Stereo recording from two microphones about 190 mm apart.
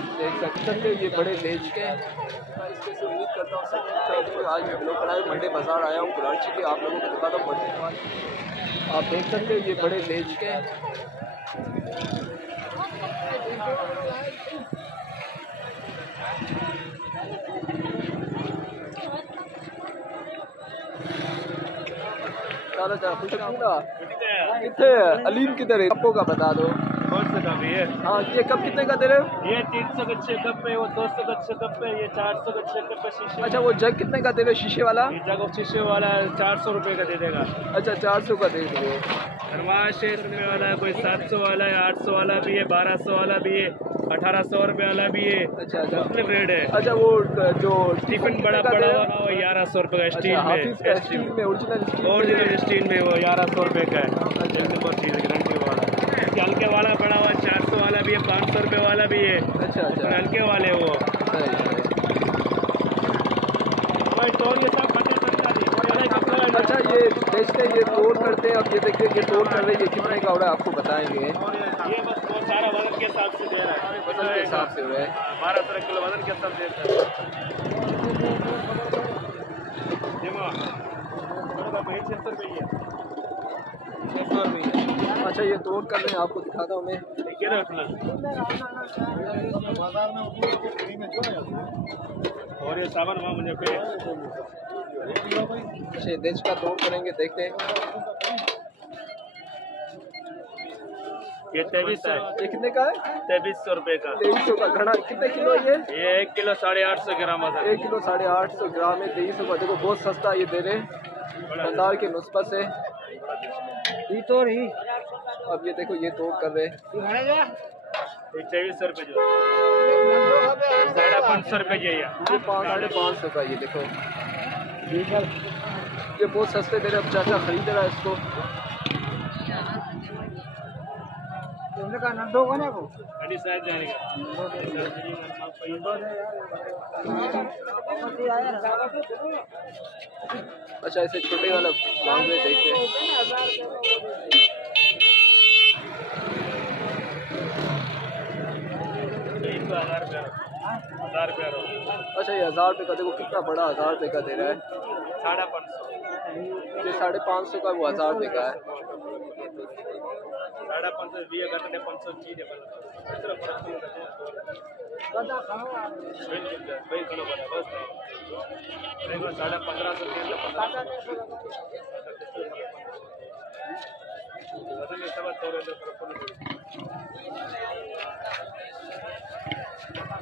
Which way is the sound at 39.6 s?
60° right (ahead or behind).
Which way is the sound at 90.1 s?
60° right (ahead or behind).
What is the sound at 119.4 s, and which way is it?
Music, 45° right (ahead or behind).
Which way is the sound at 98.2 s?
35° right (ahead or behind).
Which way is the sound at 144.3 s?
5° right (ahead or behind).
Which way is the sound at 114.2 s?
50° right (ahead or behind).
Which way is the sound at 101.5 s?
20° right (ahead or behind).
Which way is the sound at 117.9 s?
5° right (ahead or behind).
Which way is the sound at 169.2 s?
20° left (ahead or behind).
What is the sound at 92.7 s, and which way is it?
Speech, 25° left (ahead or behind).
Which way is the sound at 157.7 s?
5° left (ahead or behind).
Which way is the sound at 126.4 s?
5° left (ahead or behind).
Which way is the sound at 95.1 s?
45° right (ahead or behind).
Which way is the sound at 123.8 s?
60° right (ahead or behind).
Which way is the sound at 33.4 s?
10° left (ahead or behind).